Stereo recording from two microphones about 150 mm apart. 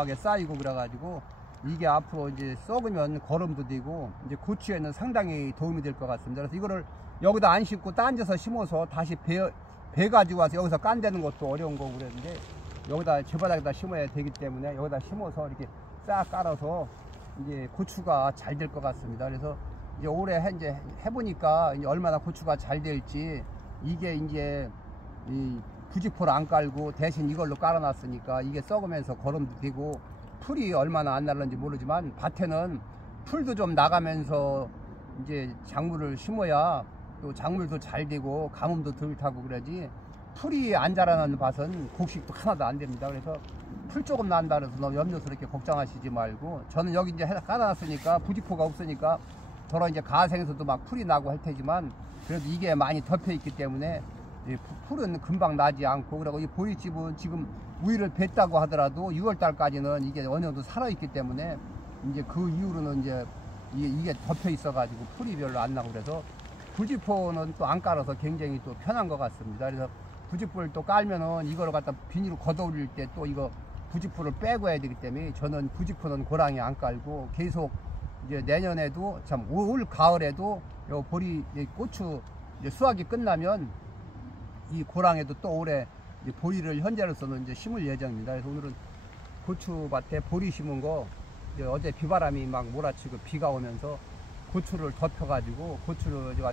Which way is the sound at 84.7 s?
15° right (ahead or behind).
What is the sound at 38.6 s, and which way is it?
Speech, 20° right (ahead or behind).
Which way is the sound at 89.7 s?
10° right (ahead or behind).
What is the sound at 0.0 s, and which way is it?
A man's voice, 15° right (ahead or behind).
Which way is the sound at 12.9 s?
10° right (ahead or behind).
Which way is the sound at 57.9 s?
20° right (ahead or behind).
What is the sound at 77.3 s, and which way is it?
Speech, 20° right (ahead or behind).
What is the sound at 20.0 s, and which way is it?
Speech, 20° right (ahead or behind).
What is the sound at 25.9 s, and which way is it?
Speech, 20° right (ahead or behind).